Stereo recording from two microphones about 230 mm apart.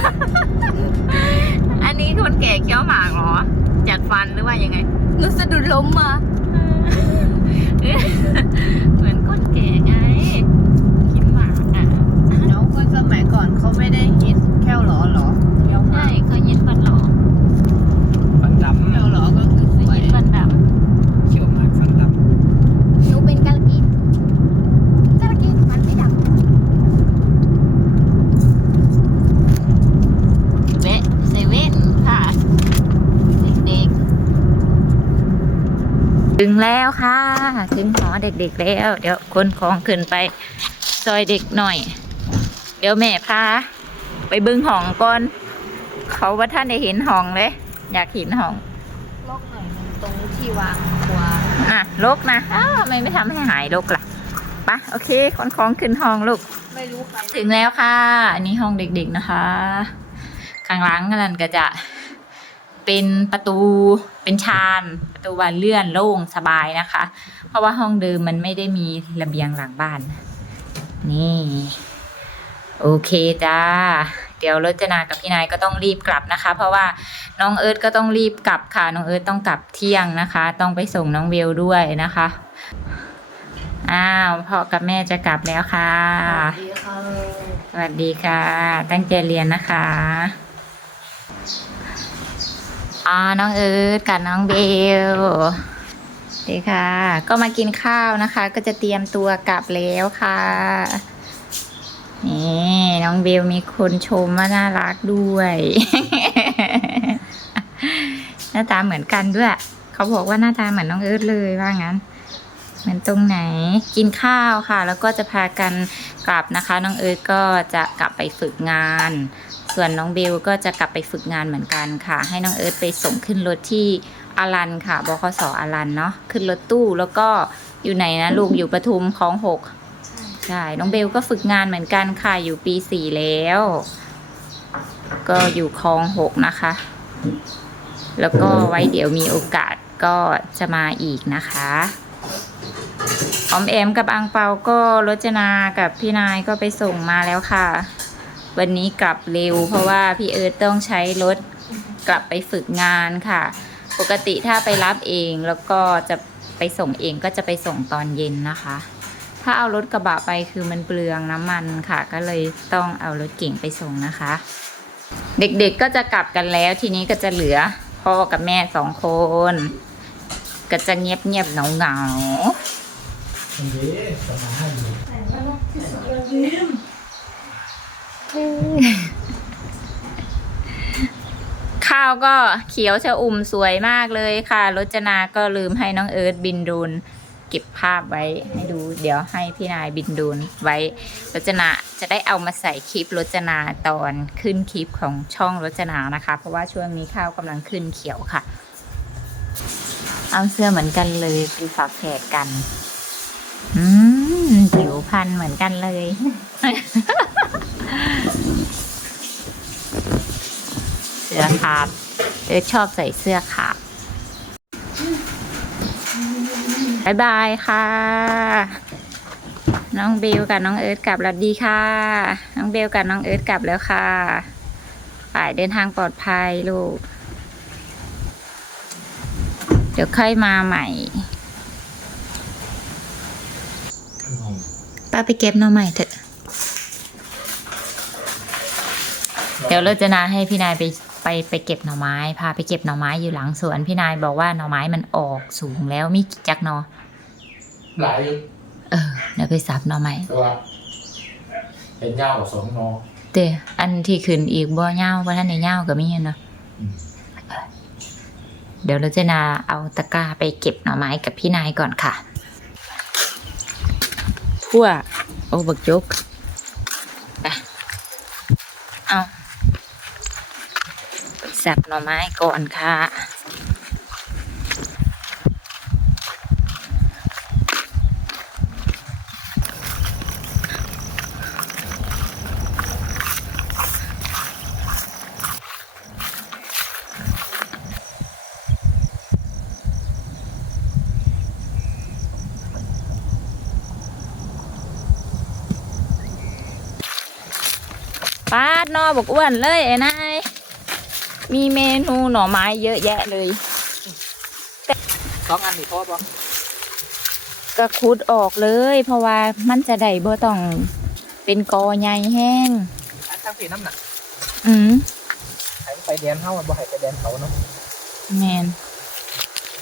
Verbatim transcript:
อันนี้คนแก่เคี้ยวหมากเหรอจัดฟันหรือว่ายังไงนึกสะดุดล้มมาเหมือนคนแก่ไงกินหมากอ่ะแล้วคนสมัยก่อนเขาไม่ได้ฮิตแค่หลอหรอใช่เขาฮิตฟันหลอฟันดำแค่หลอก็คือฮิตฟันดำเคี้ยวหมากฟันดำหนูเป็นกาลกิกาลกิฟันไม่ดำเวะเซเว่นค่ะเด็กๆถึงแล้วค่ะถึงหอเด็กๆแล้วเดี๋ยวคนของขึ้นไปซอยเด็กหน่อยเดี๋ยวแม่พาไปบึ้งห้องก่อนเขาว่าท่านได้เห็นห้องเลยอยากเห็นห้องลกหน่อยตรงที่วางครัวอ่ะลกนะอ้าวทำไมไม่ทำให้หายลกล่ะปะโอเคคนของขึ้นห้องลูกไม่รู้ใครถึงแล้วค่ะอันนี้ห้องเด็กๆนะคะข้างหลังนั่นก็จะเป็นประตูเป็นชานประตูบานเลื่อนโล่งสบายนะคะเพราะว่าห้องเดิมมันไม่ได้มีระเบียงหลังบ้านนี่โอเคจ้าเดี๋ยวรจนากับพี่นายก็ต้องรีบกลับนะคะเพราะว่าน้องเอิร์ธก็ต้องรีบกลับค่ะน้องเอิร์ธต้องกลับเที่ยงนะคะต้องไปส่งน้องเบลด้วยนะคะอ้าวพ่อกับแม่จะกลับแล้วค่ะสวัสดีค่ะสวัสดีค่ะตั้งใจเรียนนะคะอ่าน้องเอิร์ธกับน้องเบลดีค่ะก็มากินข้าวนะคะก็จะเตรียมตัวกลับแล้วค่ะนี่น้องเบลมีคนชมว่าน่ารักด้วย หน้าตาเหมือนกันด้วยเขาบอกว่าหน้าตาเหมือนน้องเอิร์ธเลยว่างั้นเหมือนตรงไหนกินข้าวค่ะแล้วก็จะพากันกลับนะคะน้องเอิร์ธก็จะกลับไปฝึกงานส่วนน้องเบลก็จะกลับไปฝึกงานเหมือนกันค่ะให้น้องเอิร์ธไปส่งขึ้นรถที่อารันค่ะบขสอารันเนาะขึ้นรถตู้แล้วก็อยู่ไหนนะลูกอยู่ปทุมคลองหกใช่น้องเบลก็ฝึกงานเหมือนกันค่ะอยู่ปีสี่แล้วก็อยู่คลองหกนะคะแล้วก็ไว้เดี๋ยวมีโอกาสก็จะมาอีกนะคะออมแอมกับอังเปาก็รจนากับพี่นายก็ไปส่งมาแล้วค่ะวันนี้กลับเร็วเพราะว่าพี่เอิร์ธต้องใช้รถกลับไปฝึกงานค่ะปกติถ้าไปรับเองแล้วก็จะไปส่งเองก็จะไปส่งตอนเย็นนะคะถ้าเอารถกระบะไปคือมันเปลืองน้ำมันค่ะก็เลยต้องเอารถเก๋งไปส่งนะคะเด็กๆก็จะกลับกันแล้วทีนี้ก็จะเหลือพ่อกับแม่สองคนก็จะเงียบเงียบเหงาเหงา ข้าวก็เขียวชอุ่มสวยมากเลยค่ะรจนาก็ลืมให้น้องเอิร์ธบินโดรนเก็บภาพไว้ให้ดูเดี๋ยวให้พี่นายบินโดรนไว้รจนาจะได้เอามาใส่คลิปรจนาตอนขึ้นคลิปของช่องรจนานะคะเพราะว่าช่วงนี้ข้าวกำลังขึ้นเขียวค่ะเอาเสื้อเหมือนกันเลยคือฝากแขกกันอืมผิวพรรณเหมือนกันเลย เสื้อขาดเออชอบใส่เสื้อขาดบายบายค่ะน้องเบลกับน้องเอิร์ธกลับแล้วดีค่ะน้องเบลกับน้องเอิร์ธกลับแล้วค่ะไปเดินทางปลอดภัยลูกเดี๋ยวค่อยมาใหม่ป้าไปเก็บหน่อใหม่เถอะเดี๋ยวเราจะนาให้พี่นายไปไปไปเก็บหน่อไม้พาไปเก็บหน่อไม้อยู่หลังสวนพี่นายบอกว่าหน่อไม้มันออกสูงแล้วมีกี่จักหน่อหลายเออเดี๋ยวไปสับหน่อไม้เห็นเงาสองหน่อเตะอันที่ขึ้นอีกบ่เงาเพราะท่านในเงาก็มีเนาะเดี๋ยวเราจะนาเอาตะกร้าไปเก็บหน่อไม้กับพี่นายก่อนค่ะพั่วโอ้บักจกไปเอาสับหน่อไม้ก่อนค่ะปาดนอบอกอ้วนเลยไอ้นายมีเมนูหน่อไม้เยอะแยะเลยสองอันนี่พอปะก็ขุดออกเลยเพราะว่ามันจะได้บ่ต้องเป็นกอใหญ่แห้งอันทั้งสี่น้ำหนักอืมหายไปแดนเท่าบ่หายไปแดนเขาเนาะแมน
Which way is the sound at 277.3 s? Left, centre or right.
Centre.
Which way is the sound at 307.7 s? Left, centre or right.
Centre.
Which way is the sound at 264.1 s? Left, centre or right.
Centre.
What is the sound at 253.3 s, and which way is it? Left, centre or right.
A woman's voice, centre.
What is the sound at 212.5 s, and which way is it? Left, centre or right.
A woman's voice, centre.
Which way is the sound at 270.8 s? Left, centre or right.
Centre.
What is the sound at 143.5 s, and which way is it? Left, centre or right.
A woman's voice, centre.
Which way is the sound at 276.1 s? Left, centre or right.
Centre.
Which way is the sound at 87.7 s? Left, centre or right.
Centre.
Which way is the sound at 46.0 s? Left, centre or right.
Centre.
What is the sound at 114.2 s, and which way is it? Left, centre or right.
Speech, centre.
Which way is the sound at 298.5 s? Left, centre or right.
Centre.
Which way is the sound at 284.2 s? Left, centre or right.
Centre.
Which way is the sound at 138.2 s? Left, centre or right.
Centre.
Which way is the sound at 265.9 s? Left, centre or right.
Centre.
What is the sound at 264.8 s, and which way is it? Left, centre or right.
A woman's voice, centre.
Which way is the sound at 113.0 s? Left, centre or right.
Centre.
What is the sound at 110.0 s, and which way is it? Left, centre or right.
A woman's voice, centre.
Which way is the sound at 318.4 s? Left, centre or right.
Centre.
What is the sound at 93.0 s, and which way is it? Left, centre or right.
A woman's voice, centre.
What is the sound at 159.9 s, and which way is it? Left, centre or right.
A woman's voice, centre.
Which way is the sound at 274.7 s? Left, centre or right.
Centre.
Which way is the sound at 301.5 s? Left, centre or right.
Centre.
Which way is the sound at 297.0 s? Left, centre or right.
Centre.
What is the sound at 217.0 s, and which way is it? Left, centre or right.
A woman's voice, centre.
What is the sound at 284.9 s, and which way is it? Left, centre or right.
Dog, centre.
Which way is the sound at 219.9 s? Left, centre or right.
Centre.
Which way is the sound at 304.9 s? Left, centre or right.
Centre.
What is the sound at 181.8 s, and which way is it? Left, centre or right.
A woman's voice, centre.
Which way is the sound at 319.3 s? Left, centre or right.
Centre.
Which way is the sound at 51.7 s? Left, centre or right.
Centre.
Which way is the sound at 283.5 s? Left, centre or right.
Centre.